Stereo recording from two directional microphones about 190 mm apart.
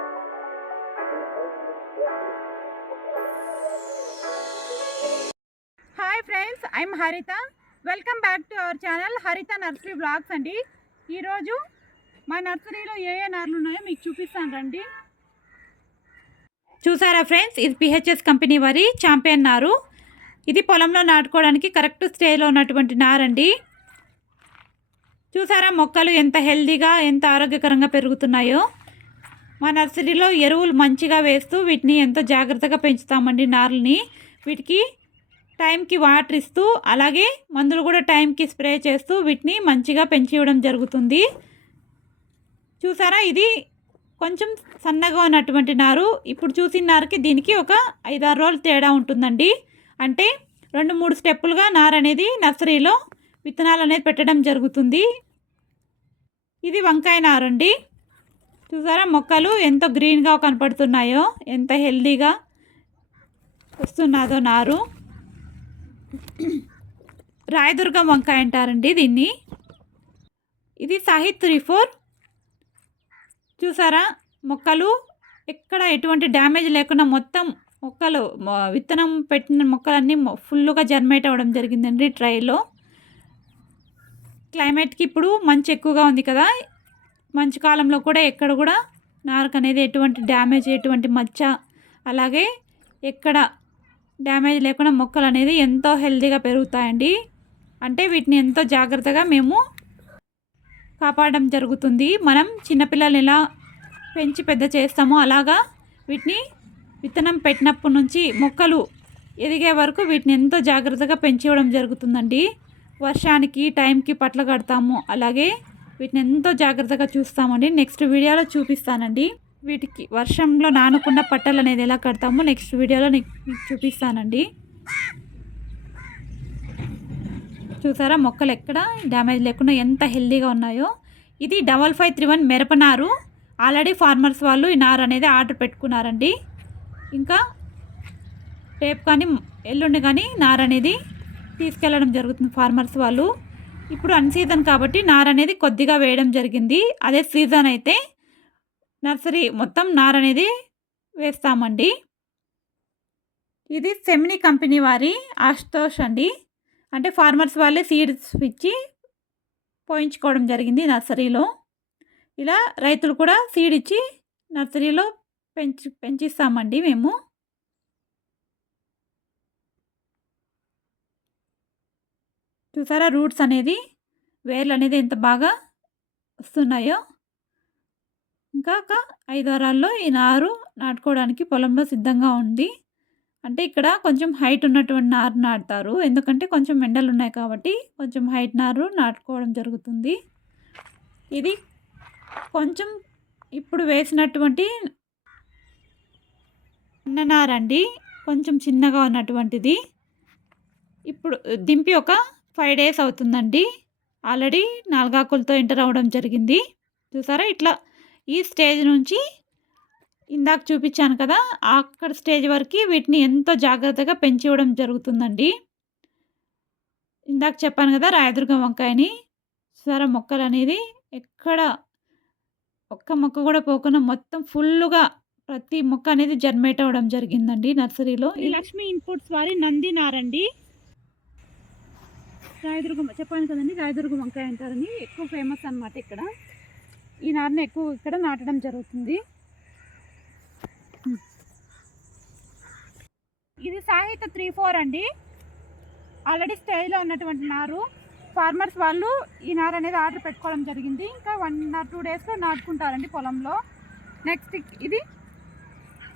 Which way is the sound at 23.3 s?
45° left (ahead or behind).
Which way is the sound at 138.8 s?
40° left (ahead or behind).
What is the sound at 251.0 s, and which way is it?
A woman's voice, 10° right (ahead or behind).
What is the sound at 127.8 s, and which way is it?
A woman's voice, 35° left (ahead or behind).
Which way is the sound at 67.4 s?
45° left (ahead or behind).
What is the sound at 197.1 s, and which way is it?
A woman's voice, 35° left (ahead or behind).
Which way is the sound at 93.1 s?
45° left (ahead or behind).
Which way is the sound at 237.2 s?
15° left (ahead or behind).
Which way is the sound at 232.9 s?
25° right (ahead or behind).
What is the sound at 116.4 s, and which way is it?
A woman's voice, 40° left (ahead or behind).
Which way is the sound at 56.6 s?
35° left (ahead or behind).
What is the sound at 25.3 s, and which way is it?
A woman's voice, 40° left (ahead or behind).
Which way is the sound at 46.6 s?
35° left (ahead or behind).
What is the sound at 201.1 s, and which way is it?
A woman's voice, 35° left (ahead or behind).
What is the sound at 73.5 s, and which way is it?
Speech, 40° left (ahead or behind).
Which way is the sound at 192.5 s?
30° left (ahead or behind).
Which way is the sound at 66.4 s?
20° left (ahead or behind).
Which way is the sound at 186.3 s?
40° left (ahead or behind).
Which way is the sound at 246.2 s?
35° right (ahead or behind).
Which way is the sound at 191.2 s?
35° left (ahead or behind).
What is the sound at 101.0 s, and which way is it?
A woman's voice, 40° left (ahead or behind).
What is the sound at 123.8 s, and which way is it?
Speech, 40° left (ahead or behind).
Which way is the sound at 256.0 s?
20° right (ahead or behind).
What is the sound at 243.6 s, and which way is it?
Speech, 35° right (ahead or behind).